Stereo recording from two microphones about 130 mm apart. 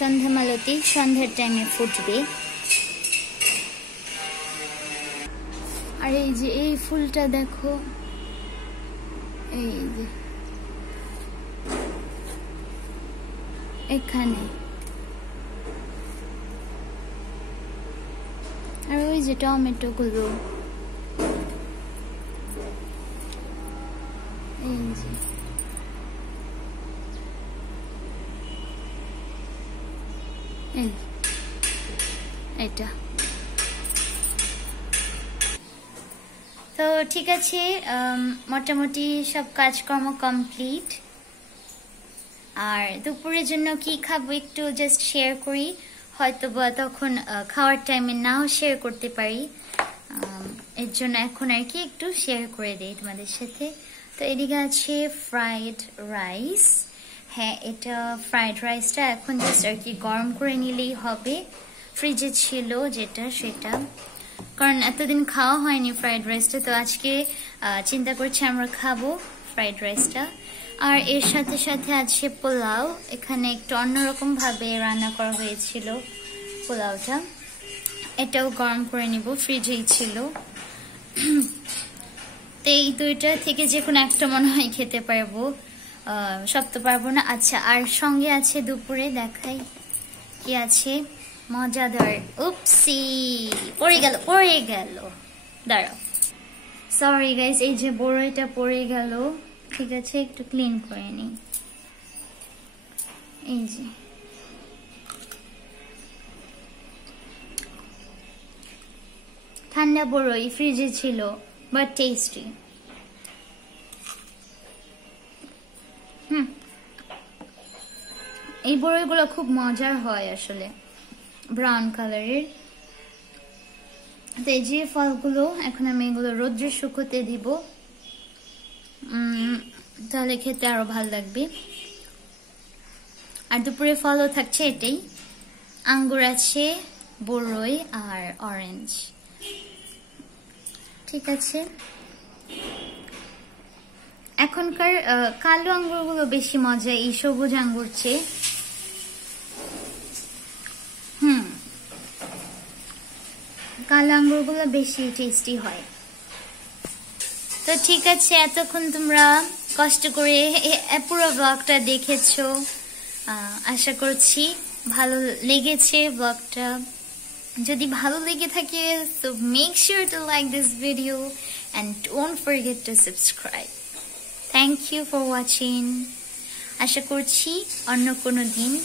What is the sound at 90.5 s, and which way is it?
A woman's voice, 30° right (ahead or behind).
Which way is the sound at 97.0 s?
30° right (ahead or behind).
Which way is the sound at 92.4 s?
30° right (ahead or behind).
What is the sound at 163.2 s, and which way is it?
A child's voice, 25° right (ahead or behind).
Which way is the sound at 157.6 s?
30° right (ahead or behind).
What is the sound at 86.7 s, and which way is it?
A woman's voice, 25° right (ahead or behind).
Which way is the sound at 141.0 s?
25° right (ahead or behind).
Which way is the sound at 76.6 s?
25° right (ahead or behind).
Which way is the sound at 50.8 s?
25° right (ahead or behind).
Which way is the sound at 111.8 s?
40° right (ahead or behind).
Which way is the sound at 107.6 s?
30° right (ahead or behind).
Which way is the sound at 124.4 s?
35° right (ahead or behind).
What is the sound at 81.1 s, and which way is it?
Throat clearing, 35° right (ahead or behind).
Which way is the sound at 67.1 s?
30° right (ahead or behind).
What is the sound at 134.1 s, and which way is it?
A woman's voice, 40° right (ahead or behind).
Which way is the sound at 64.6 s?
35° right (ahead or behind).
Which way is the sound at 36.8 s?
25° right (ahead or behind).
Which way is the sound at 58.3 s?
25° right (ahead or behind).